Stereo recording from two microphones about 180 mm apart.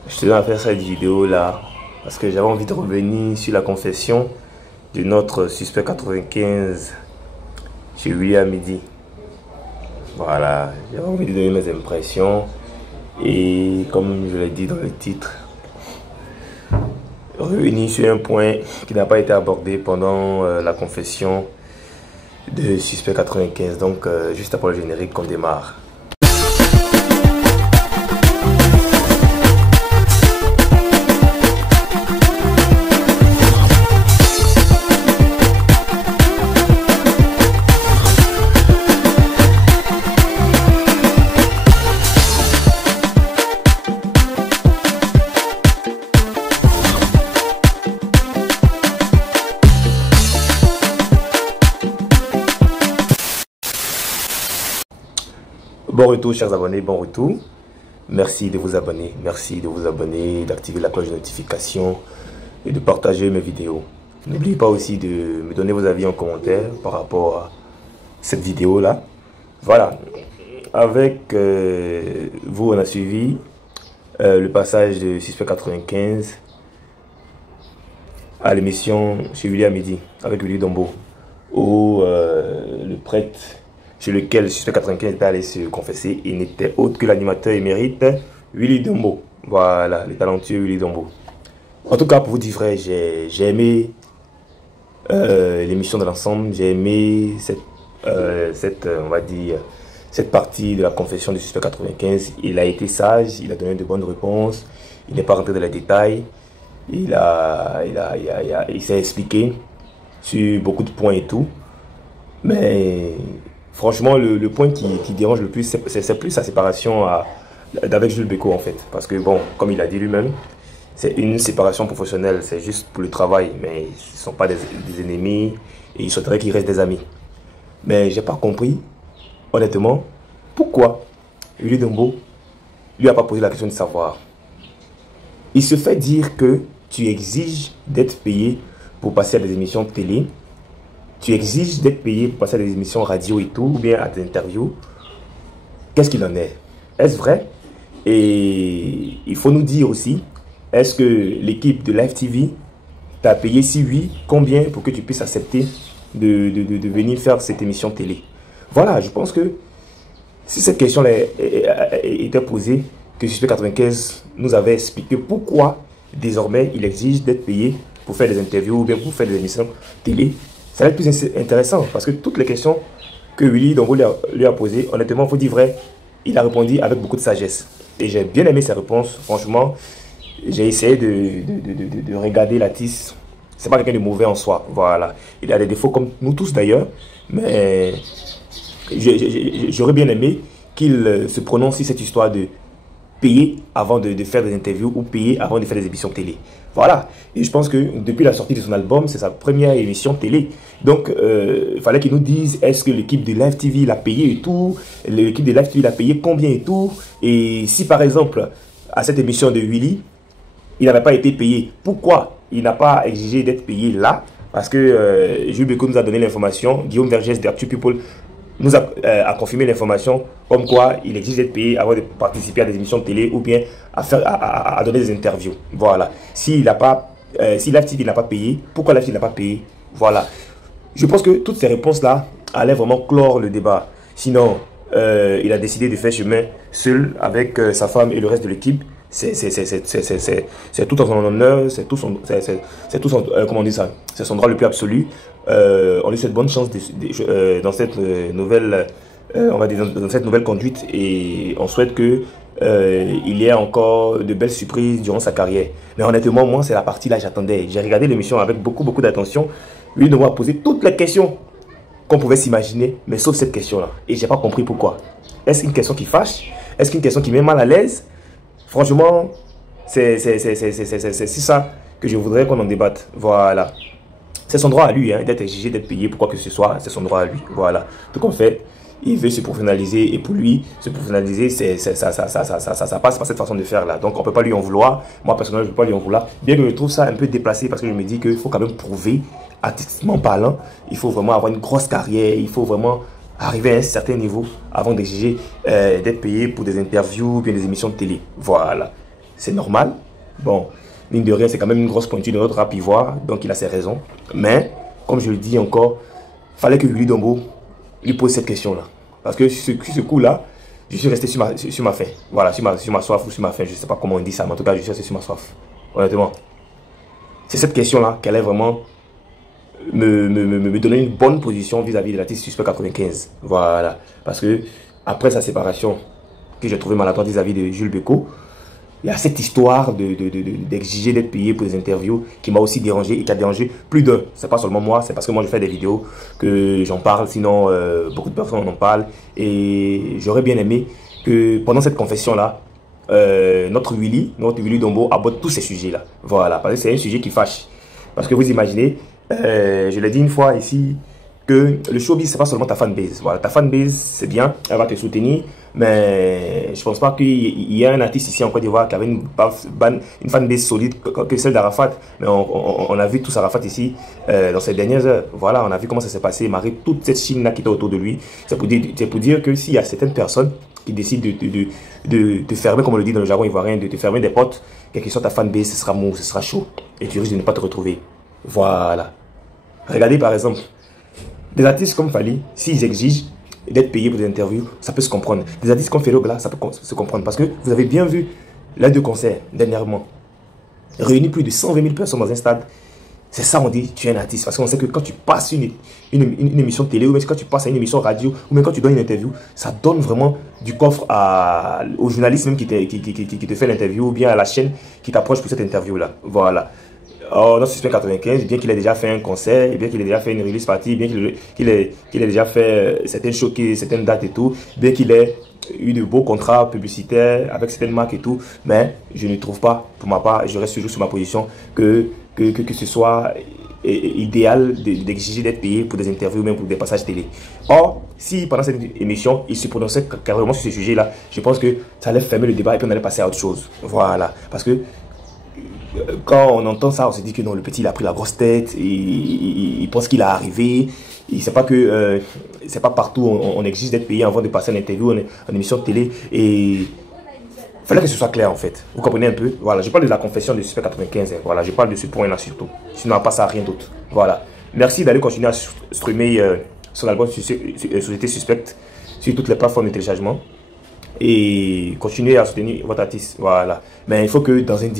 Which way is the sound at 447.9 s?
5° left (ahead or behind).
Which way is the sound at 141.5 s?
15° right (ahead or behind).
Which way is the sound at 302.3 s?
Centre (ahead or behind).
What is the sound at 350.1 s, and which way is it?
Speech, 10° right (ahead or behind).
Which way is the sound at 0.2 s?
5° left (ahead or behind).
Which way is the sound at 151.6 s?
5° left (ahead or behind).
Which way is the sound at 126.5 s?
Centre (ahead or behind).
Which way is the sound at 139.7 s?
10° left (ahead or behind).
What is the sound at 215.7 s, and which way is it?
Speech, 5° left (ahead or behind).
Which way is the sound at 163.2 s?
5° left (ahead or behind).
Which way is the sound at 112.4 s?
10° left (ahead or behind).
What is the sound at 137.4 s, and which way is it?
Speech, 15° right (ahead or behind).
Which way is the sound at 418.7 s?
5° left (ahead or behind).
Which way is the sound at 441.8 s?
5° left (ahead or behind).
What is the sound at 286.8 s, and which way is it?
Speech, centre (ahead or behind).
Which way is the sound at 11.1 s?
5° left (ahead or behind).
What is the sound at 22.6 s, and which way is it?
Speech, 20° left (ahead or behind).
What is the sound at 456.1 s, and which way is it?
Speech, 15° left (ahead or behind).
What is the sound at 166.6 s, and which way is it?
Speech, 15° left (ahead or behind).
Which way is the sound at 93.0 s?
20° left (ahead or behind).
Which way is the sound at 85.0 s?
20° left (ahead or behind).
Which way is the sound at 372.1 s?
Centre (ahead or behind).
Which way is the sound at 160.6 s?
5° left (ahead or behind).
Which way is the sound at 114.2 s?
15° left (ahead or behind).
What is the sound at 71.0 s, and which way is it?
Speech, 15° left (ahead or behind).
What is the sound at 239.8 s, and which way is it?
Speech, centre (ahead or behind).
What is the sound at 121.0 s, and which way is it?
Speech, 5° left (ahead or behind).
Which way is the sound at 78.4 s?
10° left (ahead or behind).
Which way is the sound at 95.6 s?
20° left (ahead or behind).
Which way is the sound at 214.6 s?
20° left (ahead or behind).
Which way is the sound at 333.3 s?
15° right (ahead or behind).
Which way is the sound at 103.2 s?
20° left (ahead or behind).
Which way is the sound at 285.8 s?
25° left (ahead or behind).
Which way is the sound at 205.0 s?
10° left (ahead or behind).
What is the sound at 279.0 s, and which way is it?
Speech, centre (ahead or behind).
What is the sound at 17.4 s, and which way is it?
Speech, 15° left (ahead or behind).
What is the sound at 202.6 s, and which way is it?
Speech, 30° left (ahead or behind).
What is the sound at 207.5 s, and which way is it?
Speech, 10° right (ahead or behind).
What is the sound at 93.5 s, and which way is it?
Speech, 20° left (ahead or behind).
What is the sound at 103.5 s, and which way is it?
Speech, 5° left (ahead or behind).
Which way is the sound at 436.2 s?
5° left (ahead or behind).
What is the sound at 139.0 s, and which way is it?
Speech, 5° left (ahead or behind).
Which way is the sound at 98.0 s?
5° left (ahead or behind).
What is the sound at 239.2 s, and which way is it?
Speech, 15° left (ahead or behind).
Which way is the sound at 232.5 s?
5° left (ahead or behind).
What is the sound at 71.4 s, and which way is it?
Speech, centre (ahead or behind).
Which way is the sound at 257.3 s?
20° right (ahead or behind).